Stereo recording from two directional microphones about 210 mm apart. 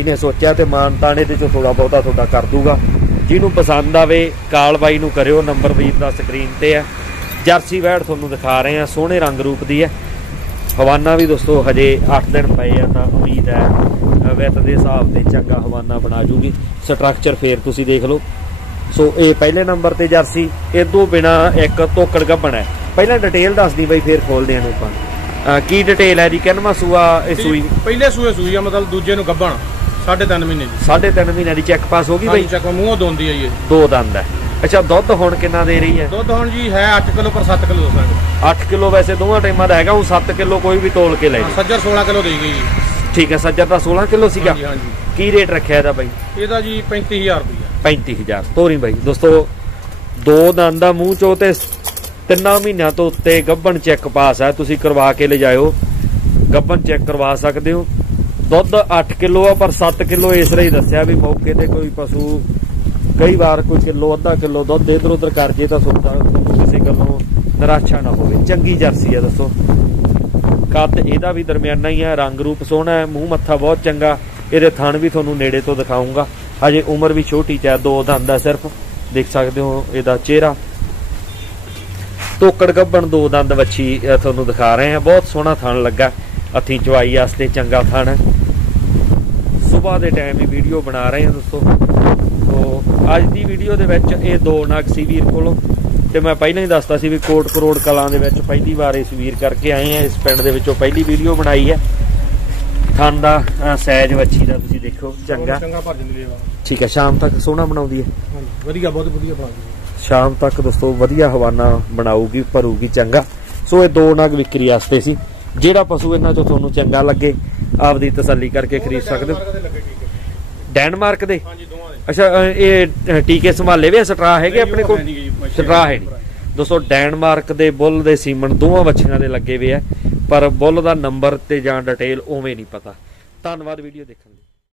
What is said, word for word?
ने सोचा तो मानताने तो थोड़ा बहुता थोड़ा कर दूगा। जिन्हों पसंद आवे काल बाई नूं करियो, नंबर वीर का स्क्रीन ते है। जर्सी वैड़ तुहानूं दिखा रहे हैं, सोहणे रंग रूप की है। हवाना भी दोस्तों हजे अठ दिन पे है, तो उम्मीद है वैत के हिसाब से चंगा हवाना बना जूगी। स्ट्रक्चर फिर तुसीं देख लो। सो ये पहले नंबर पर जर्सी, इदों बिना एक तोकड़ गब्बन है। पहले डिटेल दस दी बई, फिर खोलते हैं आपां की डिटेल है जी। किनवां सूआ सूई? पहले सूए सूई है, मतलब दूजे नूं गब्बन साढ़े तीन महीने साढ़े तीन महीने की चेक पास होगी बई। चेक मूँहों दोंदी है, ये दो दंद है। अच्छा दुध हुण कितना दे रही है? दुध हुण जी है अठ किलो पर सत्त किलो दसांगे। अठ किलो वैसे दोवां टाइमां दा हैगा, हुण सत्त किलो कोई भी तोल के ले। सज्जर सोलह किलो दी गई। ठीक है, सज्जर का सोलह किलो सीगा। हाँ जी। की रेट रखा है बई? ਇਹਦਾ जी पैंती हज़ार रुपया। पैंती हज़ार तोरी बई। दोस्तों दो दंद दा मूँह चो ते तिन्ना महीनों तो उत्ते गब्बन चेक पास है, तुसीं करवा के ले जाओ, गब्बन चेक करवा सकते हो। दुध अठ किलो आ, पर सत्त किलो इसलिए दस्या भी मौके ते कोई पशु कई बार कोई किलो अद्धा किलो दुध इधर उधर कर जे तो सोचा किसी गलों निराशा ना हो। चंगी जर्सी है दोस्तों, कद इहदा भी दरमियाना ही है, रंग रूप सोहना है, मूँह मत्था बहुत चंगा। ये थण भी थोनों नेड़े तो दिखाऊंगा। अजे उम्र भी छोटी चाहे दो दंद है सिर्फ, देख सकते हो इसदा चेहरा। तोकड़ गब्बन दो दंद वच्छी थोनों दिखा रहे हैं। बहुत सोहना थण लगा, हथी चवाई वास्ते चंगा थण है। सुबह के टाइम ही वीडियो बना रहे हैं दोस्तों। तो अज की वीडियो के विच ये दो नग सी वीर कोलों, तो मैं पहले ही दसता सी भी कोट करोड़ कलां दे विच पहली बार इस वीर करके आए हैं। इस पिंड दे विचों पहली वीडियो बनाई है। थण दा सैज वच्छी दा तुसीं देखो चंगा। ठीक है, शाम तक सोहना बनाउंदी है, वधिया बहुत वधिया बनाउंदी। शाम तक दोस्तों वधिया हवाना बनाऊगी, भरूगी चंगा। सो ये दो नग विक्री वास्ते सी। जिहड़ा पशु इन्हां चों तुहानूं चंगा लगे आपदी तसल्ली करके खरीद सकते हो। डेनमार्क दे? अच्छा, ये टीके संभाले भी स्ट्रा है अपने को? स्ट्रा है नहीं दोस्तों। डेनमार्क दे बुल दे सीमन दोवां बच्चियां दे लगे हुए है, पर बुल दा नंबर ते जां डिटेल उवें नहीं पता। धन्नवाद वीडियो देखने।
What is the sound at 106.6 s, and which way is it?
Speech, 20° left (ahead or behind).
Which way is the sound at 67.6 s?
10° left (ahead or behind).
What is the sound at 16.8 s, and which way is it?
A man's voice, 25° left (ahead or behind).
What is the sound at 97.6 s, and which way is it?
Speech, 15° left (ahead or behind).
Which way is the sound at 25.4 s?
Centre (ahead or behind).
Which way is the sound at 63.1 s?
15° left (ahead or behind).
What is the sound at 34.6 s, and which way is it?
Speech, 5° right (ahead or behind).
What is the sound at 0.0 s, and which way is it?
A man's voice, 15° left (ahead or behind).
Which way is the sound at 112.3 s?
15° left (ahead or behind).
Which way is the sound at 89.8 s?
10° left (ahead or behind).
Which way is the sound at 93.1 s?
Centre (ahead or behind).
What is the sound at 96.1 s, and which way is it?
Speech, 5° left (ahead or behind).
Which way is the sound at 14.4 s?
10° left (ahead or behind).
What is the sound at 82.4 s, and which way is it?
Speech, 5° left (ahead or behind).